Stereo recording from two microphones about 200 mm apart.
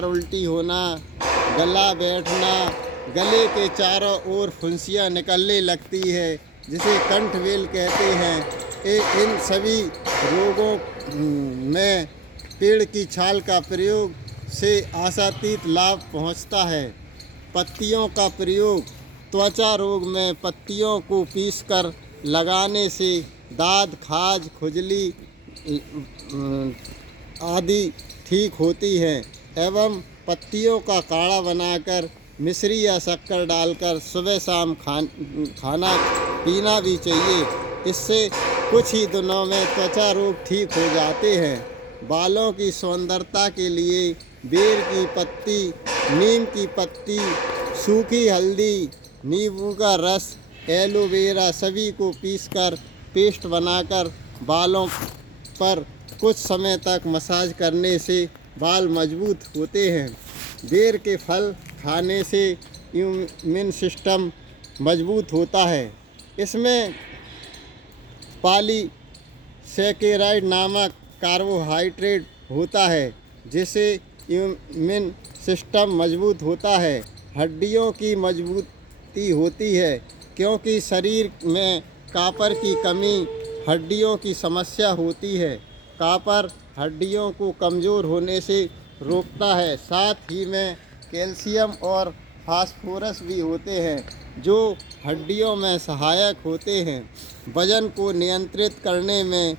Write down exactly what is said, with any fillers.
उल्टी होना, गला बैठना, गले के चारों ओर फुंसियाँ निकलने लगती है जिसे कंठवेल कहते हैं। ए, इन सभी रोगों में पेड़ की छाल का प्रयोग से आशातीत लाभ पहुंचता है। पत्तियों का प्रयोग त्वचा रोग में पत्तियों को पीसकर लगाने से दाद, खाज, खुजली आदि ठीक होती है एवं पत्तियों का काढ़ा बनाकर मिश्री या शक्कर डालकर सुबह शाम खान खाना पीना भी चाहिए। इससे कुछ ही दिनों में त्वचा रोग ठीक हो जाते हैं। बालों की सुंदरता के लिए बेर की पत्ती, नीम की पत्ती, सूखी हल्दी, नींबू का रस, एलोवेरा सभी को पीसकर पेस्ट बनाकर बालों पर कुछ समय तक मसाज करने से बाल मजबूत होते हैं। बेर के फल खाने से इम्यून सिस्टम मजबूत होता है। इसमें पॉलीसैकेराइड नामक कार्बोहाइड्रेट होता है जिससे इम्यून सिस्टम मजबूत होता है। हड्डियों की मजबूती होती है क्योंकि शरीर में कॉपर की कमी हड्डियों की समस्या होती है। कॉपर हड्डियों को कमज़ोर होने से रोकता है। साथ ही में कैल्शियम और फास्फोरस भी होते हैं जो हड्डियों में सहायक होते हैं। वजन को नियंत्रित करने में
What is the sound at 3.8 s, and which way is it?
Speech, 45° right (ahead or behind).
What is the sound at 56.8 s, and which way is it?
Speech, 55° right (ahead or behind).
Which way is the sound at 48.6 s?
30° right (ahead or behind).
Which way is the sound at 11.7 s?
50° right (ahead or behind).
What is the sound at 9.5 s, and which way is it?
Speech, 50° right (ahead or behind).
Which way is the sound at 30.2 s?
50° right (ahead or behind).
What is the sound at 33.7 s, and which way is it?
Speech, 30° right (ahead or behind).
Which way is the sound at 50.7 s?
45° right (ahead or behind).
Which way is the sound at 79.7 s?
40° right (ahead or behind).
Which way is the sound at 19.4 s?
30° right (ahead or behind).